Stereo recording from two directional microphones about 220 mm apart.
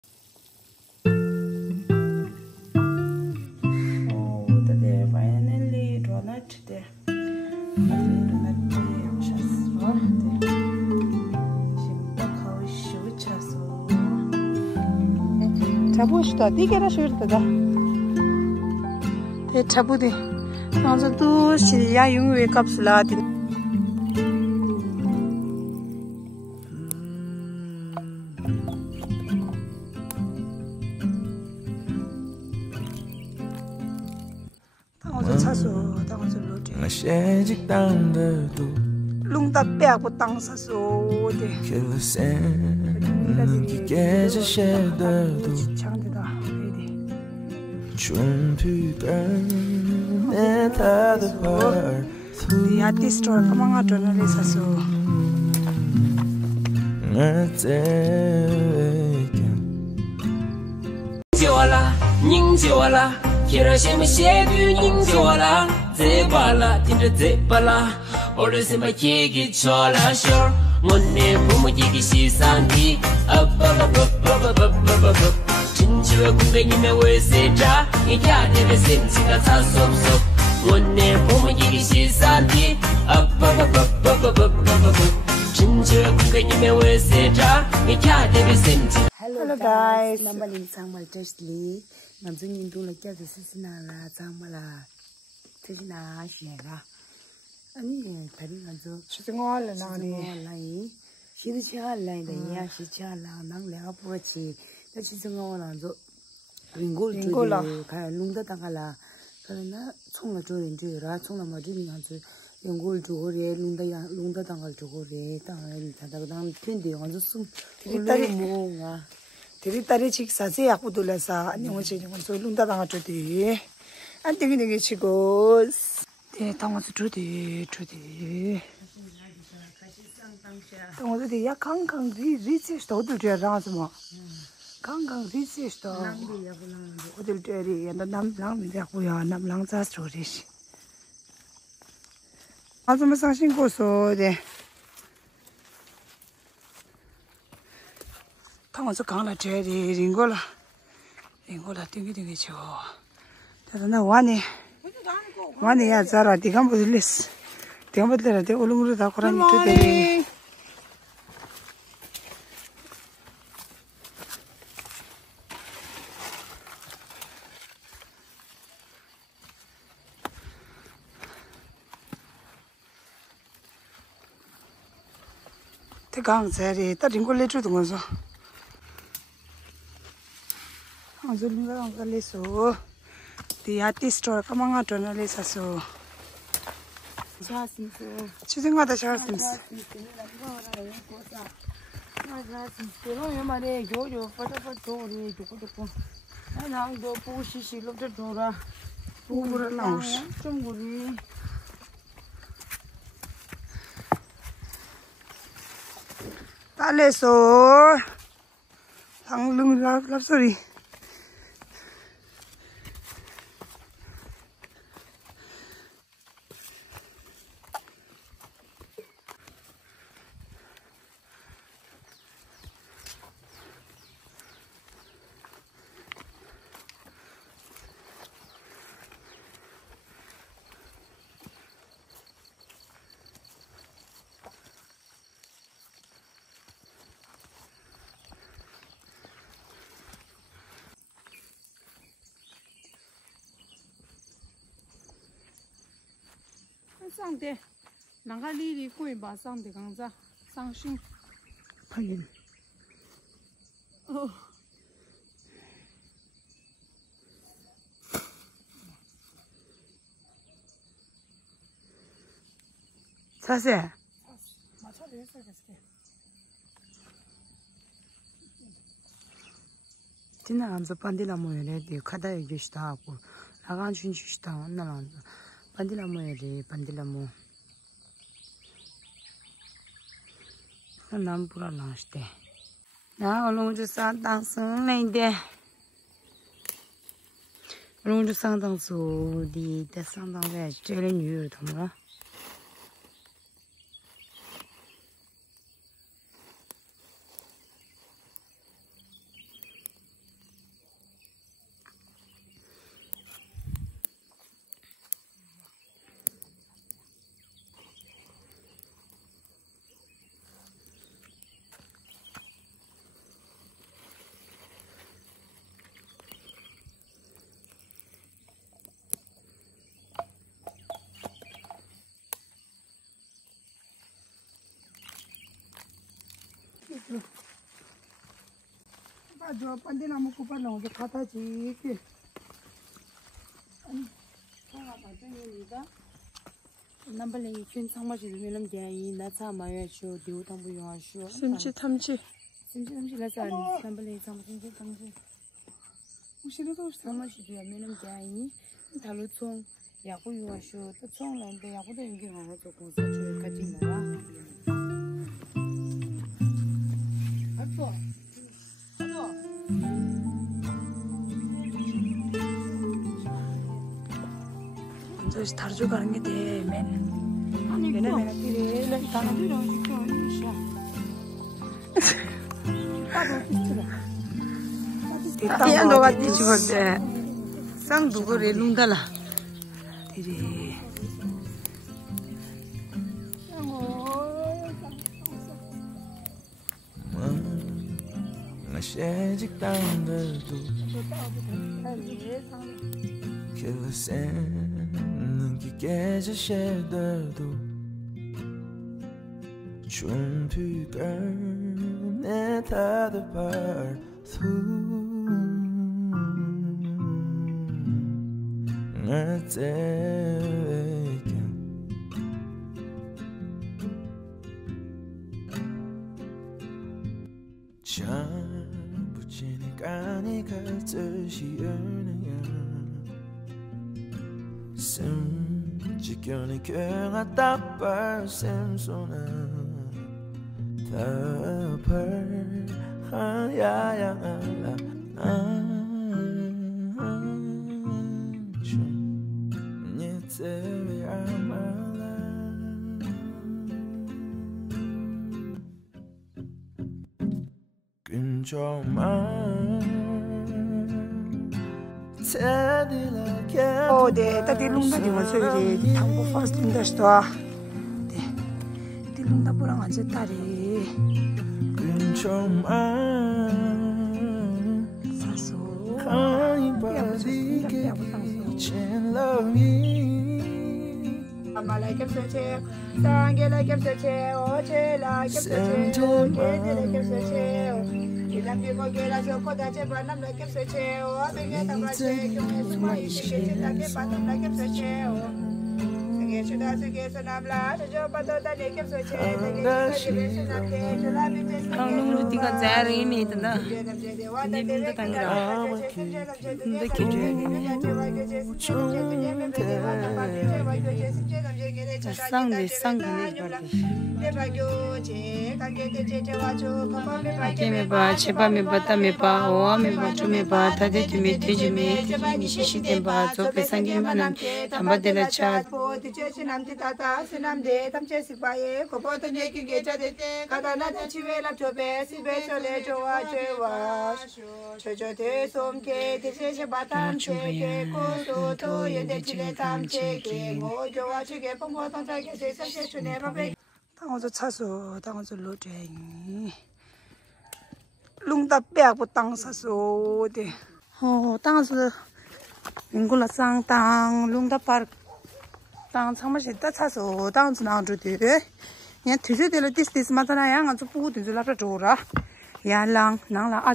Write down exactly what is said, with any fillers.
잡으시다 디게라 쉬었다 대 잡으대 나도 또 실야 용외 값슬라 당어서 차수 당어서 로제 룽다 빼고 땅 사수 대 The artist or among journalists so Ninjola, Ninjola, Hiroshima Shedu, Ninjola, Zebala, Tinda Zebala, orders in my kiki chola, sure. Money, Pumaki, Santi, up, up, up, up, up, up, up. Chinchilla Kumbang in the way, Seta, it had never seen Singata soap soap. One name, Pumaki, Santi, up, up, up, up, up, up, up, up. Chinchilla Kumbang in the way, Seta, it had never seen. Hello guys, number in Samuel Testley. Namsing into like this is Nala, Samala, Tina, Shera. Ani Penny sitting all and on she's a child like the year she's child among the opportunity that she's on on the ringo to Lunga Tangala, Kalana, Tonga to into Ratonga Madini answer, Yungul to Hore, Lunda Lunda Tangal to Hore, Tadam Tindi on the soon. Territory chicks Sazia Kudulasa, and you want to Lunda Tanga to the and thinking she goes. 네, 당어서 주디 주디. 당어서 뒤야 강강 리 리치스도 어딜 돼라서 뭐. 강강 리치스도. 어딜 돼리 야 남랑 되고야 남랑 자 소리시. 아줌마 사신 거서 네. 당어서 강라 돼리 링고라. 링고라 띵기 띵기 줘. 다나 와니. One year, Zara, the Gambulis. The Gambulis, the Uluru, the Koran today. The Gang said it, that didn't go later to Mozo. I was looking around the list. The artist or among our journalists so. Choosing what the Charleston's. And now go push, she looked at Dora. Over a lounge. Taleso. Hang lung love, sorry. Sang de, nanga li li kui ba sang de gangza, sang xing, payin. Oh. Sase. Macha de esa keske. Tina gamza pandila moye le de kada yeshta ko, lagan chun chishta nalan. Pandilamo ere pandilamo nam pura laste na long ju sa dang sung nei de long ju sang dang su di de sang dang de zhe le nu de ma जो पंदे नाम को पर लाऊं जो खाता चाहिए के हाँ बातें ये नहीं था नंबर ले चुन थांबा चुन में लम जाए ना थांबा ये शो दियो थांबा यहाँ शो सिंची थांबची सिंची थांबची लासा नंबर ले थांबा सिंची थांबची उसे लोग उस थांबा चुन में लम जाए थालो चोंग या को यहाँ शो तो चोंग लांडे या को तो इनके वहाँ तो कौन सा चुन कटी ना अच्छा 이제 다르죠 가는 게 되면 아니 얘네 내가 그래 나 다른데로 좀 이샤 따도 있더라 너가 뒤집었대 쌍 누구래 룽달라 이리 깨져셔도 준비가 내 다들 partout 날 때에게 잘 붙이니까 네가 뜻이 않으냐 지켜내 그가 답할 샘소나 답할 하야야 알라 안주 네 때문에 아마라 근처만 어, 네, 다 딜룽다니 와서 이제 당부 퍼스트 인더스토어. 네, 딜룽다 보랑 앉아 다리. 사소. Malaikat saja, sangat malaikat saja, oce malaikat saja, oce malaikat saja. Ilam biar kita jauh dah je banam malaikat saja, oh begitu tak saja, semua isi kita tapi banam malaikat saja. Sekian sudah sekian senam lah, jauh pada dah malaikat saja, sekian senam ke, jalan biasa. Kalau nunggu tiga jari ini tu dah, ini pun tak tangga. Ini kerja sang deh sang ini berarti. Me ba, cepat me bata me ba, oh me batu me ba, tadi tu me tuju me, ni sisi temba, so pesangin mana, tambah dela cat. Senam ti tata, senam de, tam cesi paye, kopo tu nyeki geja dete, kata na de ciwe la cobe, si beso le joa joa, jojo te som ke, te cesi batam ke, koto to ye de cile tam ke, mo joa cike pombo tam cike cesi cesi ne pape. 당어서 차서 당어서 로쟁이 룽다 빼고 땅 사서 돼. 어 땅에서 인구라 쌍땅 룽다 파르 땅 참마시 다 차서 땅에서 나오죠 돼. 그냥 뒤져들 디스 디스 마다나 양 아주 보고 뒤져라 줘라. 야랑 나라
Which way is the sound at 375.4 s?
5° right (ahead or behind).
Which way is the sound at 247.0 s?
Centre (ahead or behind).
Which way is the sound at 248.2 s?
Centre (ahead or behind).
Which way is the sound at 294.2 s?
Centre (ahead or behind).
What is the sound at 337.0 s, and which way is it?
Speech, centre (ahead or behind).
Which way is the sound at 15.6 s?
Centre (ahead or behind).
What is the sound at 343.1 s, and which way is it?
Speech, centre (ahead or behind).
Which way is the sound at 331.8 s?
5° left (ahead or behind).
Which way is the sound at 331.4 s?
10° left (ahead or behind).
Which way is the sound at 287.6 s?
Centre (ahead or behind).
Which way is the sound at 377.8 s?
15° right (ahead or behind).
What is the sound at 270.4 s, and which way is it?
Speech, 10° right (ahead or behind).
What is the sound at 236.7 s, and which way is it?
Clip-clop, centre (ahead or behind).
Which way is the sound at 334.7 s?
5° left (ahead or behind).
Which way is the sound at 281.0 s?
10° right (ahead or behind).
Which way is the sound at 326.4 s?
10° left (ahead or behind).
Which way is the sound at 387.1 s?
Centre (ahead or behind).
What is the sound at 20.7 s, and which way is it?
Speech, centre (ahead or behind).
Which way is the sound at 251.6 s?
15° right (ahead or behind).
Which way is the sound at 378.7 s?
20° right (ahead or behind).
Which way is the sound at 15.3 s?
25° left (ahead or behind).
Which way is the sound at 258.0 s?
15° left (ahead or behind).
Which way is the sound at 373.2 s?
10° left (ahead or behind).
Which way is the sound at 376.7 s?
5° right (ahead or behind).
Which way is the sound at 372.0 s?
5° left (ahead or behind).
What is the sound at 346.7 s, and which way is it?
Speech, 20° left (ahead or behind).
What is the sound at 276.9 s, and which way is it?
Insect, 10° right (ahead or behind).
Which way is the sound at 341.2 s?
25° left (ahead or behind).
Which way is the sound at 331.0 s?
Centre (ahead or behind).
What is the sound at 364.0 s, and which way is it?
Music, centre (ahead or behind).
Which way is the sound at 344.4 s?
25° left (ahead or behind).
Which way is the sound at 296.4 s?
15° right (ahead or behind).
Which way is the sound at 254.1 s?
15° right (ahead or behind).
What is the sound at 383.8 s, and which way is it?
Cat, centre (ahead or behind).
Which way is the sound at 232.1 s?
Centre (ahead or behind).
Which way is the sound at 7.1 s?
Centre (ahead or behind).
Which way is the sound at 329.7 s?
45° left (ahead or behind).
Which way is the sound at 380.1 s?
5° left (ahead or behind).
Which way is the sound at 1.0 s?
Centre (ahead or behind).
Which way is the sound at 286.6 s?
Centre (ahead or behind).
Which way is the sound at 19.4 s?
20° left (ahead or behind).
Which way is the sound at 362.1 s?
Centre (ahead or behind).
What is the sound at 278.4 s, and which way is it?
Bird vocalization, 30° left (ahead or behind).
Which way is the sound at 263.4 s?
10° right (ahead or behind).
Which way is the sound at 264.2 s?
Centre (ahead or behind).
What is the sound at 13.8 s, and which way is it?
Music, centre (ahead or behind).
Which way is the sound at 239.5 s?
Centre (ahead or behind).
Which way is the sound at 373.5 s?
Centre (ahead or behind).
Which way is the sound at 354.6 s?
Centre (ahead or behind).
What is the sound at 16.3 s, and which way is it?
Speech, centre (ahead or behind).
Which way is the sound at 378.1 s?
Centre (ahead or behind).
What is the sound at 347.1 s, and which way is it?
Speech, 5° left (ahead or behind).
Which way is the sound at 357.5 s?
40° left (ahead or behind).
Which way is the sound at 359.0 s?
Centre (ahead or behind).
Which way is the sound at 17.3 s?
Centre (ahead or behind).